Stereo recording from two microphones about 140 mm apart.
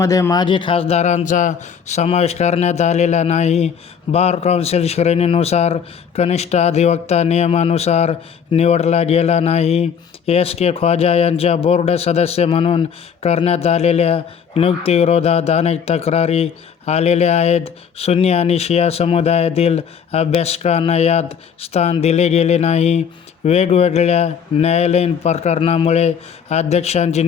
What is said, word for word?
मध्ये माजी खासदारांचा समावेश करण्यात आलेला नाही. बार काउन्सिल श्रेणीनुसार कनिष्ठ अधिवक्ता नियमानुसार निवडला गेला नाही. एस के ख्वाजा यांच्या बोर्ड सदस्य म्हणून करण्यात आलेल्या नियुक्तीविरोधात अनेक तक्रारी आलेल्या आहेत. सुन्नी आणि शिया समुदायातील अभ्यासकांना यात स्थान दिले गेले नाही. वेगवेगळ्या न्यायालयीन प्रकरणामुळे अध्यक्षांची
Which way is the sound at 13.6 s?
50° left (ahead or behind).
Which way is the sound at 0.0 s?
25° left (ahead or behind).